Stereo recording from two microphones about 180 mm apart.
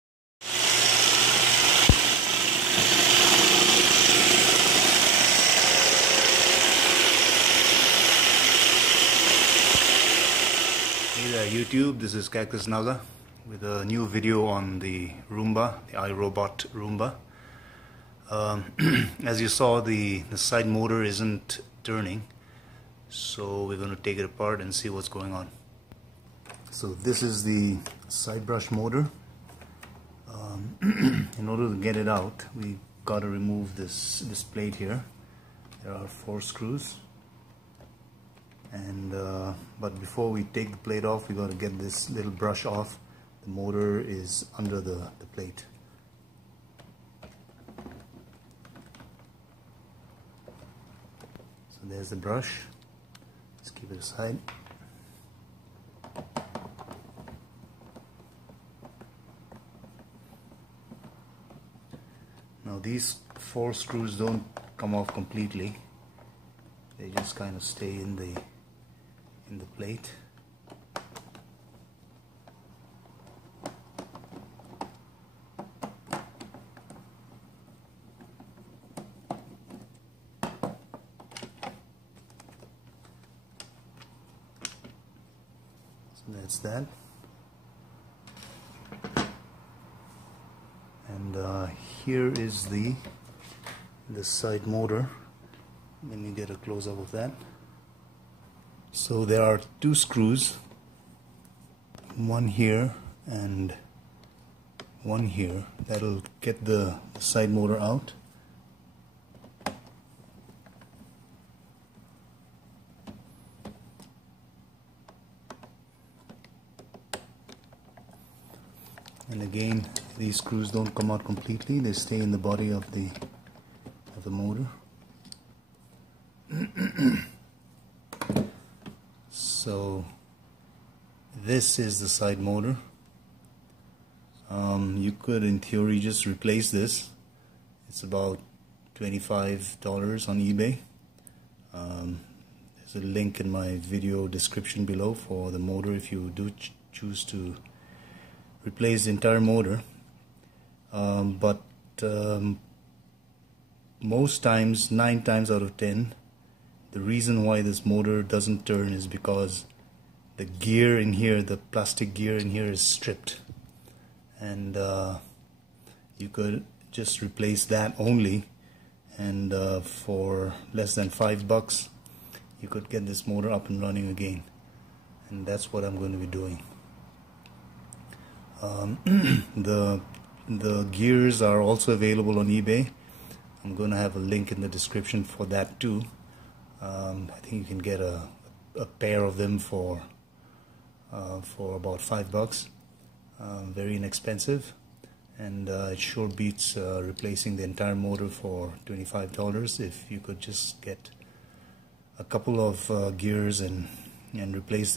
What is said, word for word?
Hey there YouTube, this is Cactus Naga with a new video on the Roomba, the iRobot Roomba. Um, as you saw, the, the side motor isn't turning, so we're going to take it apart and see what's going on. So this is the side brush motor. Um, in order to get it out, we got to remove this, this plate here. There are four screws. And uh, but before we take the plate off, we got to get this little brush off. The motor is under the, the plate. So there's the brush. Let's keep it aside. Now these four screws don't come off completely. They just kind of stay in the in the plate. So that's that. And uh, here is the the side motor. Let me get a close-up of that. So there are two screws, one here and one here, that'll get the side motor out. And again, these screws don't come out completely, they stay in the body of the of the motor. So this is the side motor. Um, you could in theory just replace this. It's about twenty-five dollars on eBay. Um, there's a link in my video description below for the motor if you do ch choose to replace the entire motor. Um, but um, most times, nine times out of ten, the reason why this motor doesn't turn is because the gear in here, the plastic gear in here is stripped. And uh, you could just replace that only, and uh, for less than five bucks you could get this motor up and running again. And that's what I'm going to be doing. Um, the, the gears are also available on eBay. I'm going to have a link in the description for that too. Um, I think you can get a, a pair of them for uh, for about five bucks. Uh, very inexpensive, and uh, it sure beats uh, replacing the entire motor for twenty-five dollars. If you could just get a couple of uh, gears and and replace them.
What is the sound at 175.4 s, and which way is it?
Speech, 40° right (ahead or behind).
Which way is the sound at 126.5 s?
25° right (ahead or behind).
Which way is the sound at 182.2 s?
40° right (ahead or behind).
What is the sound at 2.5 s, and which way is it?
Vehicle, 5° right (ahead or behind).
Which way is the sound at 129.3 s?
40° right (ahead or behind).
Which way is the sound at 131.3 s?
40° right (ahead or behind).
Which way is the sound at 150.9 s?
40° right (ahead or behind).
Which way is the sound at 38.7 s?
15° right (ahead or behind).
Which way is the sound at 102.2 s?
40° right (ahead or behind).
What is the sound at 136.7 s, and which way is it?
Speech, 40° right (ahead or behind).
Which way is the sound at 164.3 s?
40° right (ahead or behind).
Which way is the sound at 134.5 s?
40° right (ahead or behind).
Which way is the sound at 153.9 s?
40° right (ahead or behind).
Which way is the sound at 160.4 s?
40° right (ahead or behind).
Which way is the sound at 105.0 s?
40° right (ahead or behind).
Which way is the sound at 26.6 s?
20° right (ahead or behind).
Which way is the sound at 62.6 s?
10° right (ahead or behind).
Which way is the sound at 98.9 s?
40° right (ahead or behind).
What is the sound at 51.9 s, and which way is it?
Speech, 15° right (ahead or behind).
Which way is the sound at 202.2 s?
40° right (ahead or behind).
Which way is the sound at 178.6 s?
40° right (ahead or behind).